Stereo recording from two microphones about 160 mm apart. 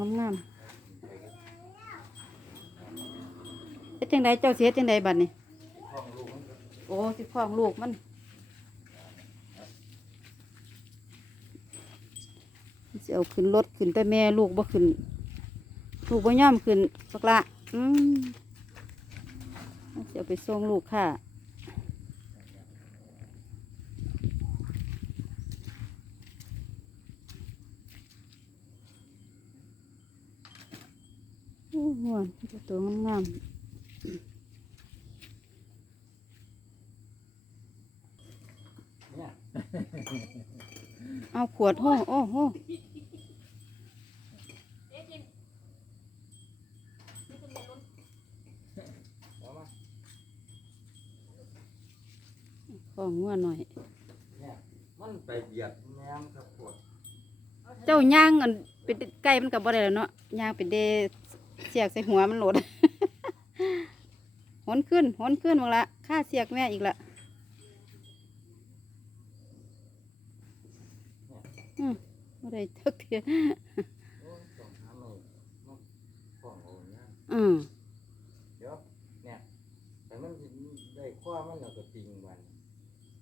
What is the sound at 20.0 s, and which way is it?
Speech, 10° right (ahead or behind).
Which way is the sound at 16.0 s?
10° right (ahead or behind).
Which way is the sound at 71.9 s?
5° right (ahead or behind).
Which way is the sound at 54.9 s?
20° right (ahead or behind).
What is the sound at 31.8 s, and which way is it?
Speech, 10° right (ahead or behind).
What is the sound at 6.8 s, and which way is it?
Speech, 5° right (ahead or behind).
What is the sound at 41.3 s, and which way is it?
Speech, centre (ahead or behind).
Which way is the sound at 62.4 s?
Centre (ahead or behind).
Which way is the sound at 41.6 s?
Centre (ahead or behind).